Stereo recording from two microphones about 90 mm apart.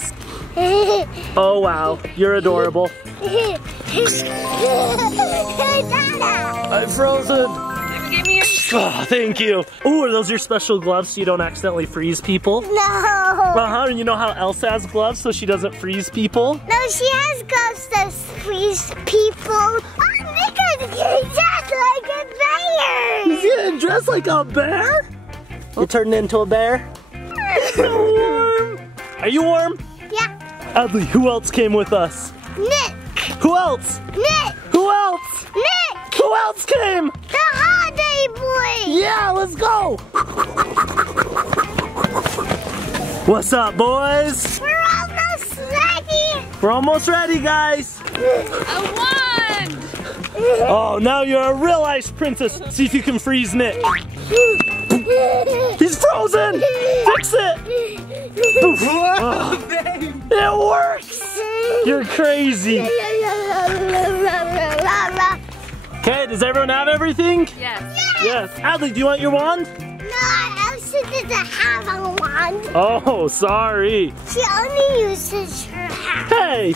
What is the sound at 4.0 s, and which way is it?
Speech, 10° left (ahead or behind).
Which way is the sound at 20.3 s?
30° left (ahead or behind).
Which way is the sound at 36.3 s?
10° right (ahead or behind).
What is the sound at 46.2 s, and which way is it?
Speech, 15° left (ahead or behind).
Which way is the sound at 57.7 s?
15° right (ahead or behind).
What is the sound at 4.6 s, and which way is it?
A child's voice, 40° left (ahead or behind).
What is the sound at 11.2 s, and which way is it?
A child's voice, 30° right (ahead or behind).